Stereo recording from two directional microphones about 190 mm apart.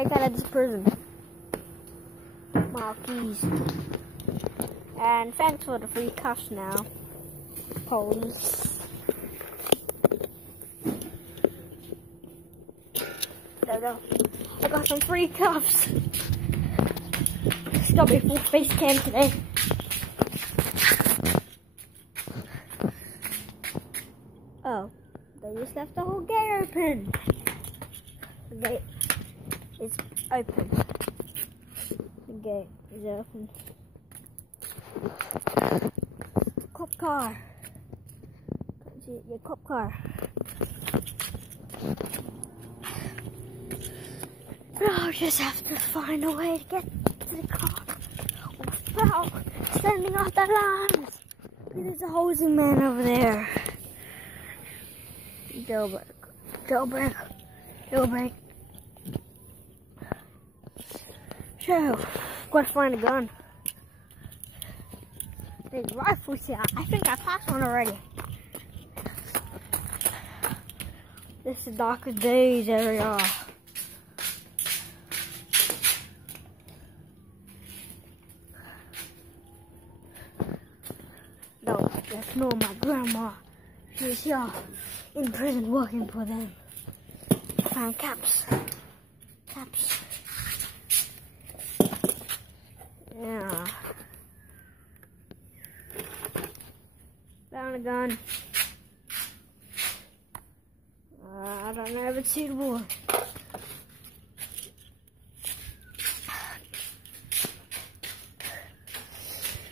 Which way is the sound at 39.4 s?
10° right (ahead or behind).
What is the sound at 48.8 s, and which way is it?
Clip-clop, 10° right (ahead or behind).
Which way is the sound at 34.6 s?
55° right (ahead or behind).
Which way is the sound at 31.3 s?
50° right (ahead or behind).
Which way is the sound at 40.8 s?
35° right (ahead or behind).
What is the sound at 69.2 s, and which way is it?
Run, 50° right (ahead or behind).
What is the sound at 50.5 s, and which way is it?
A child's voice, 10° left (ahead or behind).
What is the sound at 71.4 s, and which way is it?
Speech, 10° left (ahead or behind).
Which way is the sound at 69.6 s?
50° right (ahead or behind).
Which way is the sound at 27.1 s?
55° right (ahead or behind).